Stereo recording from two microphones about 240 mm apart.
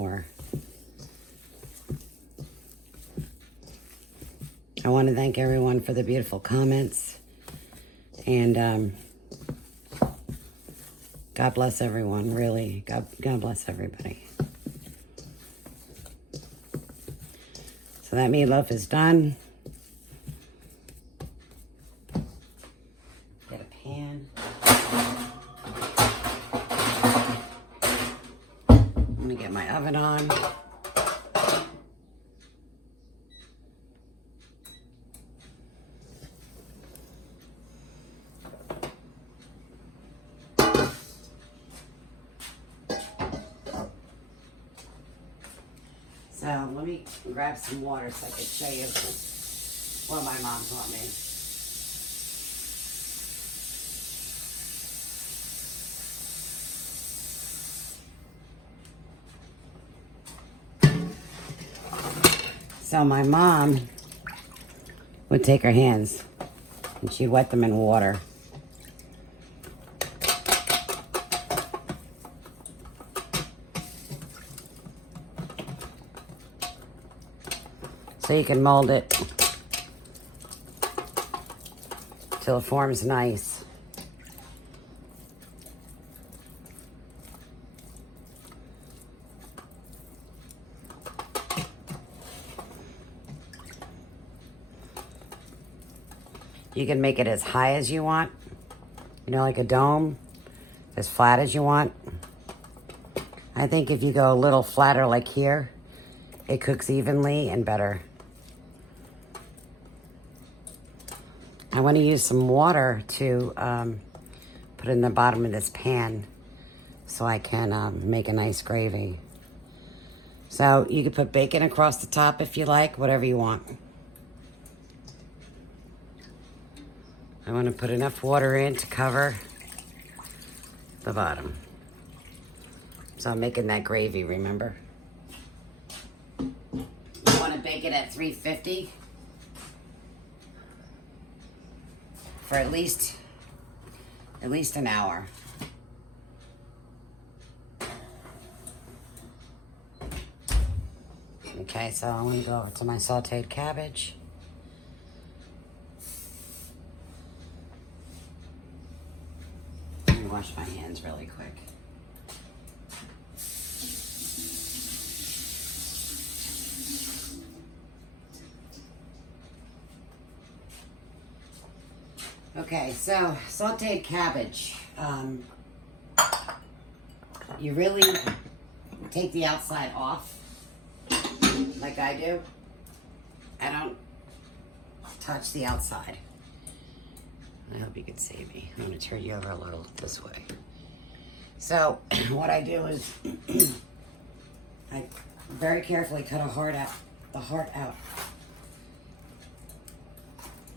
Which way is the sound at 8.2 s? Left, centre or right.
Right.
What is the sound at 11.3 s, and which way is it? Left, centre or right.
Speech, right.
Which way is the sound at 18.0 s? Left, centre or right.
Right.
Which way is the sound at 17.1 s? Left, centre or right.
Centre.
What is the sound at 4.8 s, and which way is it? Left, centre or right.
Speech, right.